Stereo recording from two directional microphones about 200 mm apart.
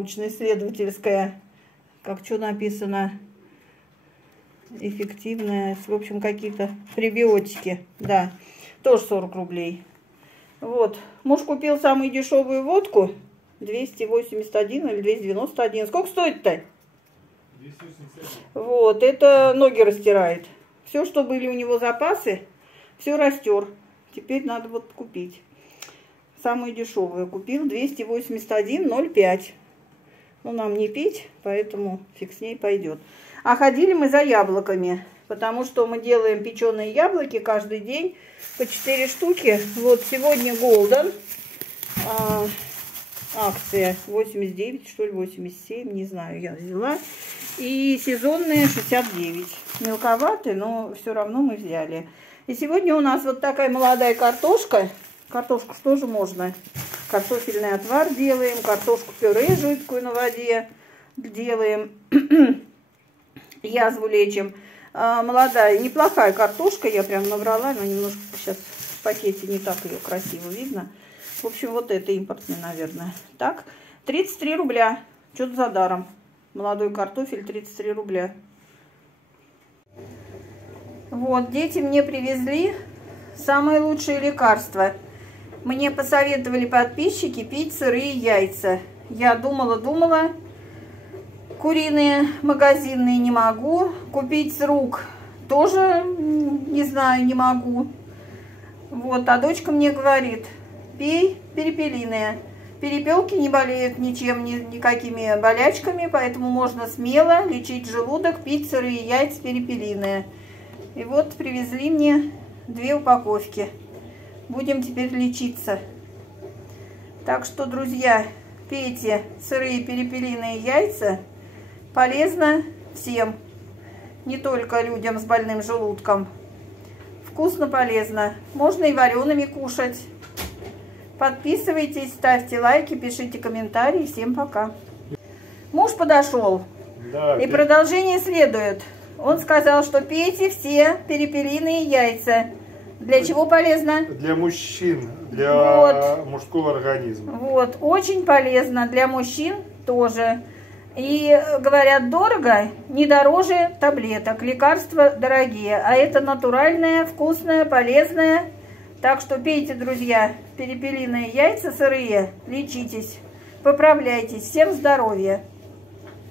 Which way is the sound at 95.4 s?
Centre (ahead or behind).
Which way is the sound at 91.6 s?
Centre (ahead or behind).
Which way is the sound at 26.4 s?
5° left (ahead or behind).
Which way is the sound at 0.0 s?
Centre (ahead or behind).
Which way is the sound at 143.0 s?
5° left (ahead or behind).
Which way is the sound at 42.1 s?
Centre (ahead or behind).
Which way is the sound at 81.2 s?
Centre (ahead or behind).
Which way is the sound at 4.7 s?
Centre (ahead or behind).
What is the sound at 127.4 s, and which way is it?
A woman's voice, 5° left (ahead or behind).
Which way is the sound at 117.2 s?
5° left (ahead or behind).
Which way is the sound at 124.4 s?
5° left (ahead or behind).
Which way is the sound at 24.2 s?
5° left (ahead or behind).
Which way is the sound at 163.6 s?
5° left (ahead or behind).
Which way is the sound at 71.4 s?
Centre (ahead or behind).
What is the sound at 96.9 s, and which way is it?
A woman's voice, centre (ahead or behind).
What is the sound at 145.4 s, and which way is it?
Speech, 20° right (ahead or behind).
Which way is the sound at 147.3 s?
10° left (ahead or behind).